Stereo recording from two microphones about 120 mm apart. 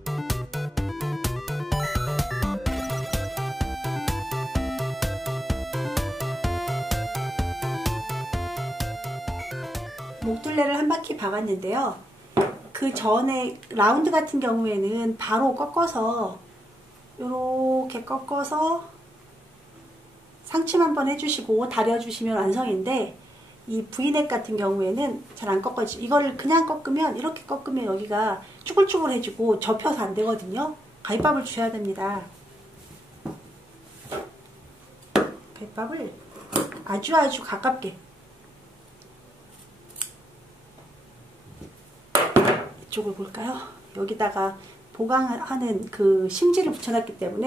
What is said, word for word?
목둘레를 한 바퀴 박았는데요. 그 전에 라운드 같은 경우에는 바로 꺾어서 이렇게 꺾어서 상침 한번 해주시고 다려주시면 완성인데, 이 V넥 같은 경우에는 잘 안 꺾어지죠. 이거를 그냥 꺾으면, 이렇게 꺾으면 여기가 쭈글쭈글해지고 접혀서 안 되거든요. 가위밥을 주셔야 됩니다. 가위밥을 아주 아주 가깝게, 이쪽을 볼까요? 여기다가 보강하는 그 심지를 붙여놨기 때문에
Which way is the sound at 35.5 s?
30° right (ahead or behind).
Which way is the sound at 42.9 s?
20° right (ahead or behind).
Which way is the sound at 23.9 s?
35° right (ahead or behind).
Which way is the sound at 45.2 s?
10° right (ahead or behind).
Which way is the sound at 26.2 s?
30° right (ahead or behind).